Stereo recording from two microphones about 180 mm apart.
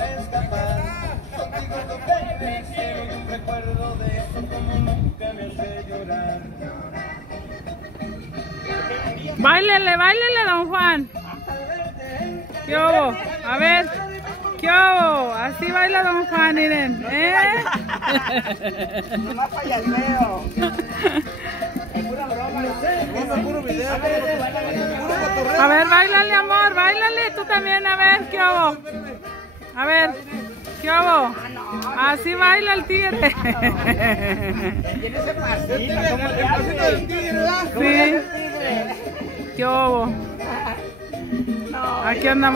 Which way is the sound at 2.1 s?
35° left (ahead or behind).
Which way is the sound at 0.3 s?
40° left (ahead or behind).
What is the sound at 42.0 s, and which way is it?
A woman's voice, 15° right (ahead or behind).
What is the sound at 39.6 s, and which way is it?
A woman's voice, 15° right (ahead or behind).